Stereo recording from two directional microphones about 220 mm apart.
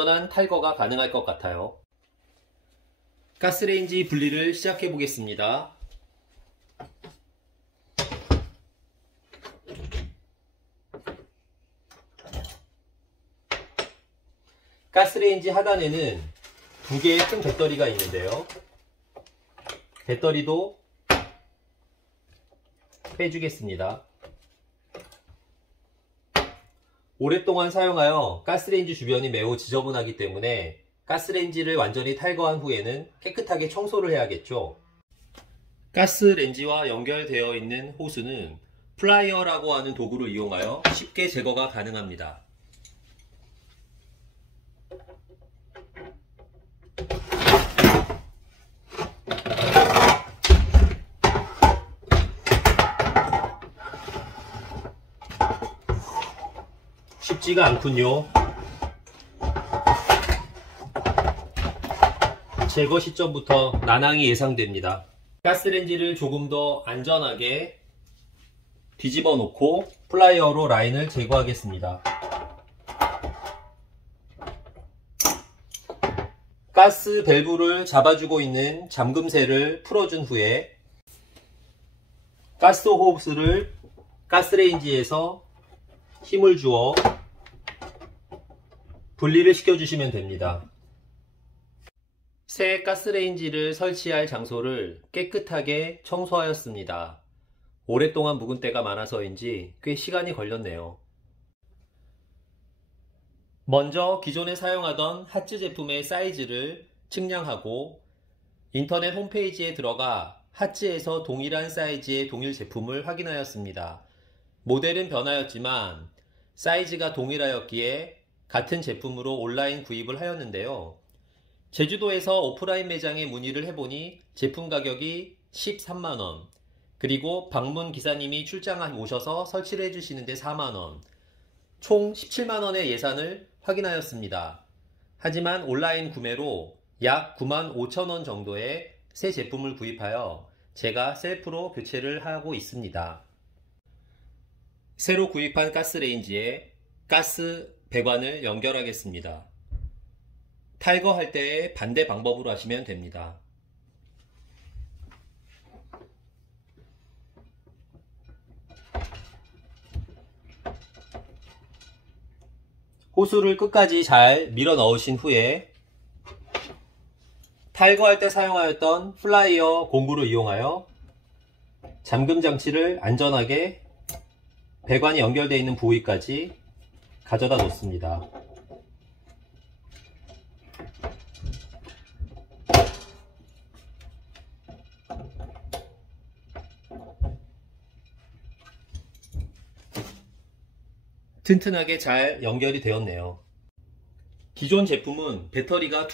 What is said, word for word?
완전한 탈거가 가능할 것 같아요. 가스레인지 분리를 시작해 보겠습니다. 가스레인지 하단에는 두 개의 큰 배터리가 있는데요. 배터리도 빼주겠습니다. 오랫동안 사용하여 가스레인지 주변이 매우 지저분하기 때문에 가스레인지를 완전히 탈거한 후에는 깨끗하게 청소를 해야겠죠. 가스레인지와 연결되어 있는 호스는 플라이어라고 하는 도구를 이용하여 쉽게 제거가 가능합니다. 쉽지가 않군요. 제거 시점부터 난항이 예상됩니다. 가스레인지를 조금 더 안전하게 뒤집어 놓고 플라이어로 라인을 제거하겠습니다. 가스 밸브를 잡아주고 있는 잠금쇠를 풀어준 후에 가스 호스를 가스레인지에서 힘을 주어 분리를 시켜주시면 됩니다. 새 가스레인지를 설치할 장소를 깨끗하게 청소하였습니다. 오랫동안 묵은 때가 많아서인지 꽤 시간이 걸렸네요. 먼저 기존에 사용하던 하츠 제품의 사이즈를 측량하고 인터넷 홈페이지에 들어가 하츠에서 동일한 사이즈의 동일 제품을 확인하였습니다. 모델은 변하였지만 사이즈가 동일하였기에 같은 제품으로 온라인 구입을 하였는데요. 제주도에서 오프라인 매장에 문의를 해보니 제품 가격이 십삼만 원, 그리고 방문 기사님이 출장 오셔서 설치를 해주시는데 사만 원, 총 십칠만 원의 예산을 확인하였습니다. 하지만 온라인 구매로 약 구만 오천 원 정도의 새 제품을 구입하여 제가 셀프로 교체를 하고 있습니다. 새로 구입한 가스레인지에 가스 배관을 연결하겠습니다. 탈거할 때의 반대 방법으로 하시면 됩니다. 호스를 끝까지 잘 밀어 넣으신 후에 탈거할 때 사용하였던 플라이어 공구를 이용하여 잠금 장치를 안전하게 배관이 연결되어 있는 부위까지 가져다 놓습니다. 튼튼하게 잘 연결이 되었네요. 기존 제품은 배터리가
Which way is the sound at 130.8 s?
15° right (ahead or behind).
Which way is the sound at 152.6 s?
55° right (ahead or behind).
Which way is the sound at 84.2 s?
5° right (ahead or behind).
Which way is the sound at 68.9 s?
50° right (ahead or behind).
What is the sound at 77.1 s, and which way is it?
Speech, 15° right (ahead or behind).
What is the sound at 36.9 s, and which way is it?
Speech, 35° right (ahead or behind).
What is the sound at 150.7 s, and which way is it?
Speech, 35° right (ahead or behind).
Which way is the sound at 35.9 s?
45° right (ahead or behind).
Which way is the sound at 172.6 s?
10° right (ahead or behind).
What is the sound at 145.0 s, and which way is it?
Speech, 55° right (ahead or behind).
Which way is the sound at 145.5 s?
40° right (ahead or behind).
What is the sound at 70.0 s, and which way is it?
Speech, 15° right (ahead or behind).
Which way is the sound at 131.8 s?
15° right (ahead or behind).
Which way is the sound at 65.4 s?
30° right (ahead or behind).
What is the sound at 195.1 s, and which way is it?
Speech, 50° right (ahead or behind).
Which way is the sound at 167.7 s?
35° right (ahead or behind).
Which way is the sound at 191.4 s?
55° right (ahead or behind).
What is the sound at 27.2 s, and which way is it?
Speech, 10° right (ahead or behind).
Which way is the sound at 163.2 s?
15° right (ahead or behind).